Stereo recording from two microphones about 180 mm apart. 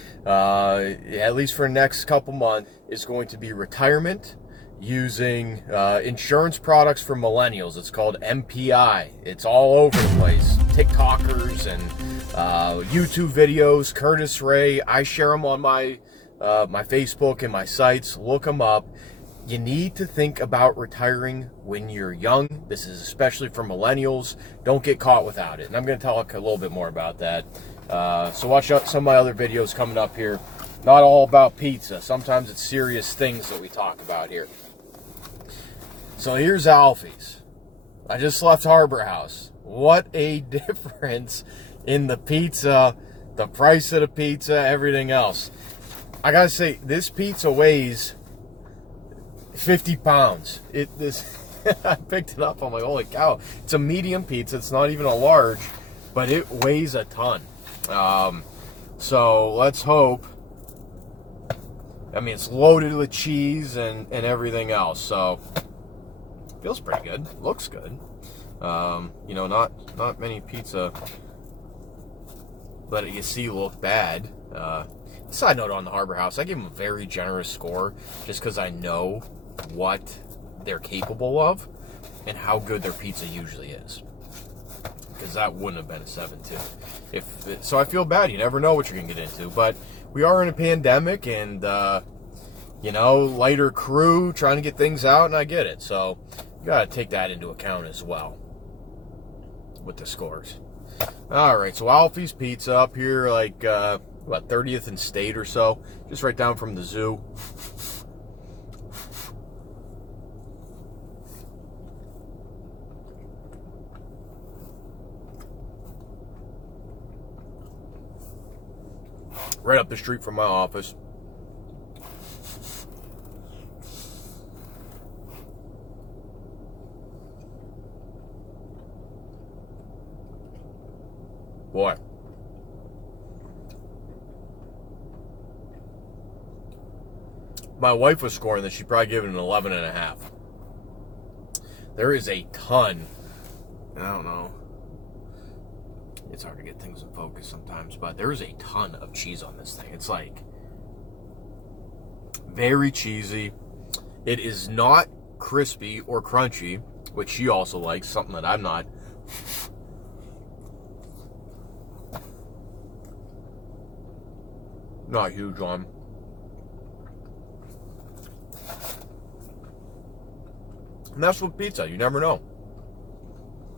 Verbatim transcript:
uh, at least for the next couple months, is going to be retirement using uh, insurance products for millennials. It's called M P I. It's all over the place. TikTokers and uh, YouTube videos. Curtis Ray. I share them on my uh, my Facebook and my sites. Look them up. You need to think about retiring when you're young. This is especially for millennials. Don't get caught without it. And I'm going to talk a little bit more about that. Uh, so watch out some of my other videos coming up here. Not all about pizza. Sometimes it's serious things that we talk about here. So here's Alfie's. I just left Harbor House. What a difference in the pizza, the price of the pizza, everything else. I gotta say, this pizza weighs fifty pounds. It this I picked it up. I'm like, holy cow! It's a medium pizza. It's not even a large, but it weighs a ton. Um, so let's hope. I mean, it's loaded with cheese and and everything else. So feels pretty good. Looks good. Um, you know, not not many pizza that you see look bad. Uh, side note on the Harbor House, I give them a very generous score just because I know what they're capable of and how good their pizza usually is. Because that wouldn't have been a seven two. If so, I feel bad. You never know what you're gonna get into. But we are in a pandemic, and uh, you know, lighter crew trying to get things out, and I get it. So you gotta take that into account as well with the scores. All right, so Alfie's Pizza up here, like uh, about thirtieth and State or so, just right down from the zoo. Right up the street from my office. Boy. My wife was scoring this. She'd probably give it an eleven and a half. There is a ton. I don't know. It's hard to get things in focus sometimes, but there is a ton of cheese on this thing. It's like very cheesy. It is not crispy or crunchy, which she also likes, something that I'm not. Not huge on. And that's with pizza. You never know.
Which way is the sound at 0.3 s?
25° left (ahead or behind).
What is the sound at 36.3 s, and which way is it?
Speech, 25° left (ahead or behind).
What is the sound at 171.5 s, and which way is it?
Speech, 30° left (ahead or behind).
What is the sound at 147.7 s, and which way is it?
Speech, 45° left (ahead or behind).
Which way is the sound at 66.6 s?
25° left (ahead or behind).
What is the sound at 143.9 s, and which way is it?
Speech, 30° left (ahead or behind).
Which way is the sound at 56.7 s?
20° left (ahead or behind).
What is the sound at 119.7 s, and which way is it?
Speech, 25° left (ahead or behind).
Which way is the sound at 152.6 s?
25° left (ahead or behind).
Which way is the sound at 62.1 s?
25° left (ahead or behind).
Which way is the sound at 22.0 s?
20° left (ahead or behind).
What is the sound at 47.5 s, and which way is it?
Speech, 25° left (ahead or behind).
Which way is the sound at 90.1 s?
25° left (ahead or behind).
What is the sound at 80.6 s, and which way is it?
Speech, 30° left (ahead or behind).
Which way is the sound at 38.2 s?
25° left (ahead or behind).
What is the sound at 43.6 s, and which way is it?
Speech, 25° left (ahead or behind).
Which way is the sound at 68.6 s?
25° left (ahead or behind).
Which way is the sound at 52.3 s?
25° left (ahead or behind).